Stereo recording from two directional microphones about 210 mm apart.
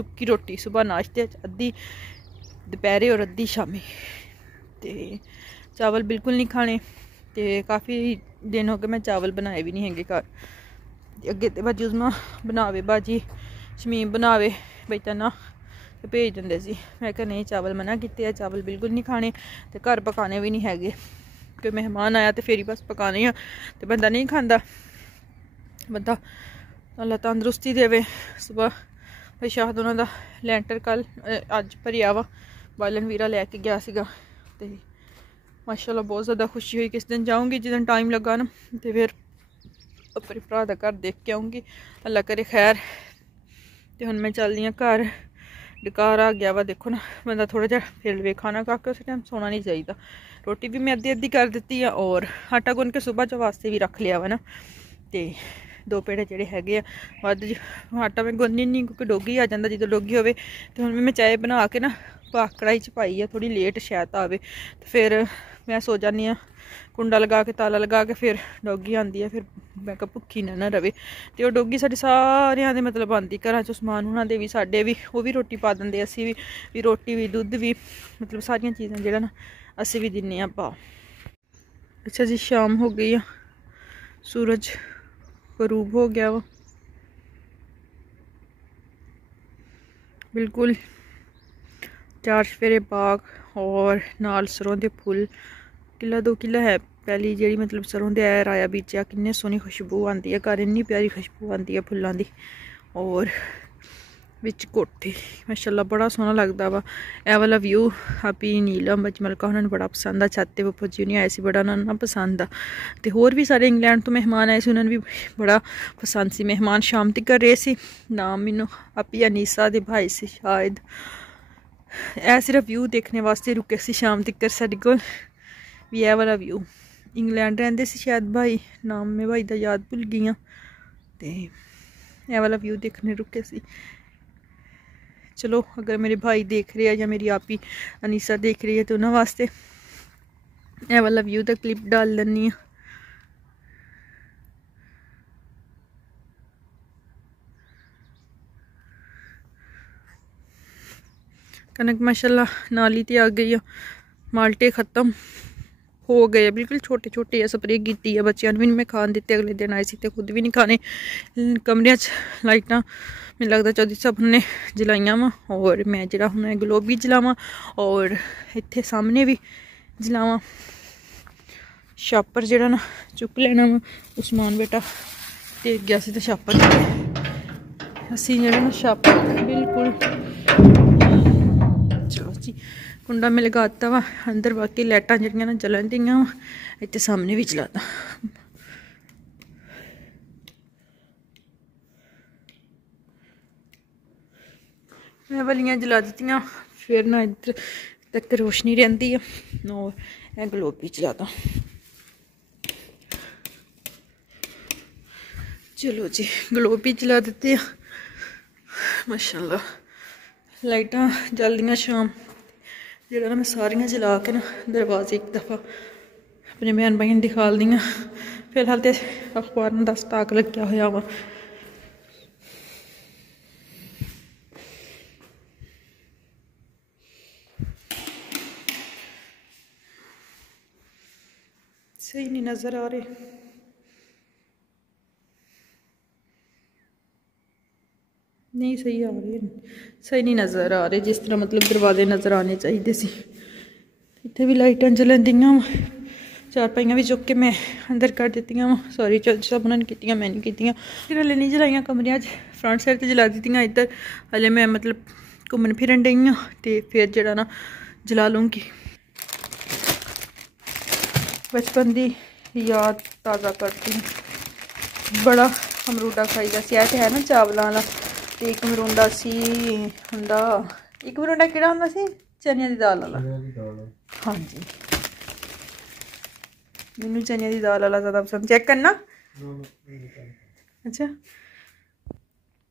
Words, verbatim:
सुक्की रोटी सुबह नाश्ते अद्धी दोपहरे और अद्धी शामी। तो चावल बिल्कुल नहीं खाने, तो काफ़ी दिन हो गए मैं चावल बनाए भी नहीं हैगे घर। अगे तो भाजी उसमें बनावे भाजी शमीम बनावे बेटा ना तो भेज देंगे सी। मैं क्या नहीं चावल मना किए, चावल बिल्कुल नहीं खाने, तो घर पकाने भी नहीं हैगे। कोई मेहमान आया तो फिर ही बस पकाने हैं, तो बंदा नहीं खाता। बंदा अल्लाह तंदरुस्ती देवे। सुबह प्रशाद उन्होंने लैंटर कल अज भरिया वा, बालन वीरा लैके गया सीगा। तो माशाल्लाह बहुत ज़्यादा खुशी हुई। किस दिन जाऊँगी जिस दिन टाइम लगा ना, तो फिर अपने भरा का घर देख के आऊँगी। अल्लाह करे खैर। तो हुण मैं चलदी हाँ घर, डकार आ गया वा देखो ना। बंदा थोड़ा जहा फिर वे खाना खा के उस टाइम सोना नहीं चाहिए। रोटी भी मैं अद्धी अद्धी कर दी है और आटा गुन के सुबह च वास्ते भी रख लिया वा ना। तो दो पेड़े जोड़े है वध आटा मैं गुननी नहीं क्योंकि डोगी आ जाता जो डोगी हो। तो हम मैं चाय बना के ना पा कढ़ाई च पाई है, थोड़ी लेट शायद आवे। तो फिर मैं सो जानी हाँ कुंडा लगा के ताला लगा के, फिर डोगी आती है, फिर मैं कहा भुखी ना ना रवे। तो डोगी साढ़े सारिया दे मतलब आती घर च, समान उन्होंने भी साढ़े भी वो भी रोटी पा देंगे, असी भी, भी रोटी भी दुध भी मतलब सारिया चीज़ां जो ना असी भी दिन्ने पा। अच्छा जी शाम हो गई है, सूरज गरूब हो गया वा बिल्कुल। चार चफेरे बाग और नाल सरों के फुल, किला दो किला है पहली जी मतलब सरों के ऐ राया बीजा, किन्नी सोहनी खुशबू आती है घर, इन्नी प्यारी खुशबू आती है फुलों की। और विच कोठी माशाल्लाह बड़ा सोहना लगता वा। ए वाला व्यू आपी नीलम बचमलका उन्होंने बड़ा पसंद आ, छाते पर पुजी नहीं आए सी, बड़ा उन्होंने पसंद आ। तो होर भी सारे इंग्लैंड तो मेहमान आए थे, उन्होंने भी बड़ा पसंद सी। मेहमान शाम तक रहे सी, नाम मैनू आपी अनीसा दे भाई से शायद। ए सिर्फ व्यू देखने वास्ते रुके सी शाम तक साढ़े कोल भी। ए वाला व्यू इंग्लैंड रहंदे सी शायद भाई, नाम में भाई दा याद भुल गई हाँ। तो ए वाला व्यू देखने रुके सी। चलो अगर मेरे भाई देख रहे हैं या मेरी आपी अनीसा देख रही है तो उन्होंने वास्ते ए वाला व्यू का क्लिप डाल लेनी है। कनक माशाल्लाह नाली ते आ गई है, माल्टे ख़त्म हो गए बिल्कुल छोटे छोटे। स्प्रे की है, बच्चों भी मैं खान दिते, अगले दिन आए थे खुद भी नहीं खाने। कमरे लाइटा मैंने लगता चौधरी साहब ने जलाइया वा और मैं जरा हूँ ग्लोब भी जलावा और इतने सामने भी जलावा। शापर जरा ना चुक लेना वा, उस्मान बेटा टेक गया से तो शापर असी जरा ना शापर बिल्कुल। चलो जी कुंडा में लगाता वा अंदर, बाकी लाइटा जड़ियाँ ना जलन दियाँ वा, इतने सामने भी चलाता। मैं वालियाँ जला दित्तियां, फिर ना इधर तक रोशनी रहती है और यह ग्लोब भी चलाता। चलो जी ग्लोब भी चला देते हैं माशाल्लाह। लाइटा जल्दियाँ शाम जरा ना मैं सारियाँ जला के ना दरवाजे एक दफ़ा अपने बहन भाइयों दिखा दी। फिलहाल तो अखबार में दस टाक लग्या होया वा। सही नहीं नज़र आ रहे। नहीं सही आ रही, सही नहीं नज़र आ रहे जिस तरह मतलब दरवाजे नज़र आने चाहिए सी। इतने भी लाइटा जलन दियाँ, चार पाइयाँ भी चुक के मैं अंदर कर दी। सॉरी चल सब उन्होंने की, मैं नहीं की। फिर हले नहीं जलाइया कमरिया फ्रंट साइड तो जला दी। इधर हले मैं मतलब घूमन फिरन डई हाँ, तो फिर जरा ना जला लूँगी। बचपन की याद ताज़ा करती हूँ। बड़ा अमरूदा खाईदा सी, तो है ना चावलों वाला। तो एक मरूंडा सी हुंदा, एक मरूंडा किहड़ा हुंदा सी चनिया की दाल वाला। हाँ जी मैनू चनिया की दाल वाला ज़्यादा पसंद। चेक करना अच्छा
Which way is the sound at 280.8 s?
5° left (ahead or behind).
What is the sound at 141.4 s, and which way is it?
Speech, 15° left (ahead or behind).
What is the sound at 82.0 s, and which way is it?
Speech, centre (ahead or behind).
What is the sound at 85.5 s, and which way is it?
Speech, 5° left (ahead or behind).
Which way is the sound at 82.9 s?
5° left (ahead or behind).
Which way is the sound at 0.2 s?
5° left (ahead or behind).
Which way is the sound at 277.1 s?
15° left (ahead or behind).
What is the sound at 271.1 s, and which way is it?
A woman's voice, 20° left (ahead or behind).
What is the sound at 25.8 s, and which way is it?
Speech, 10° left (ahead or behind).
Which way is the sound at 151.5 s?
10° left (ahead or behind).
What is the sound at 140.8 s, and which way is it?
Speech, 15° left (ahead or behind).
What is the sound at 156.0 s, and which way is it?
Speech, centre (ahead or behind).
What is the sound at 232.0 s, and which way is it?
Speech, 10° left (ahead or behind).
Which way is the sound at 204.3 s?
35° left (ahead or behind).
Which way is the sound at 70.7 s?
Centre (ahead or behind).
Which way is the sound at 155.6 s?
10° left (ahead or behind).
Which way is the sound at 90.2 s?
10° left (ahead or behind).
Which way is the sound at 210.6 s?
20° left (ahead or behind).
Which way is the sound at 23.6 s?
5° left (ahead or behind).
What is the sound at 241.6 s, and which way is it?
A man's voice, 25° left (ahead or behind).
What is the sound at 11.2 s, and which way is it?
Speech, 5° left (ahead or behind).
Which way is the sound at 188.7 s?
20° left (ahead or behind).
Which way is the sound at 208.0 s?
15° left (ahead or behind).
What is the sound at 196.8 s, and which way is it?
Speech, 35° left (ahead or behind).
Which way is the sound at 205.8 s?
20° left (ahead or behind).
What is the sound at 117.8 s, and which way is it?
Speech, 15° left (ahead or behind).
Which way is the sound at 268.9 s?
15° left (ahead or behind).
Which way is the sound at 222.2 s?
65° left (ahead or behind).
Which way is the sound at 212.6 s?
10° left (ahead or behind).